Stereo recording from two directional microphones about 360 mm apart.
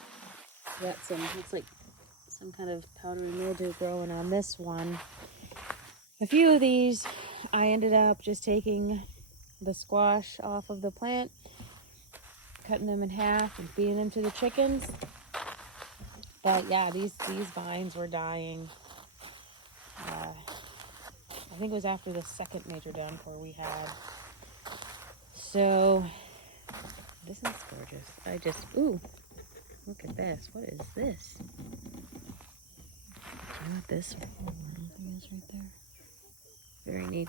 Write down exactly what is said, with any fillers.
got some, looks like some kind of powdery mildew growing on this one. A few of these, I ended up just taking the squash off of the plant, cutting them in half and feeding them to the chickens. But yeah, these, these vines were dying. Uh, I think it was after the second major downpour we had. So, this is gorgeous. I just, ooh, look at this. What is this? I want this one. Oh, there it is right there. Very neat.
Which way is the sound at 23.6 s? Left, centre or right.
Centre.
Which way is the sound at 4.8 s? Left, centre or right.
Centre.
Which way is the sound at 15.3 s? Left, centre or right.
Centre.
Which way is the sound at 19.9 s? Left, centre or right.
Centre.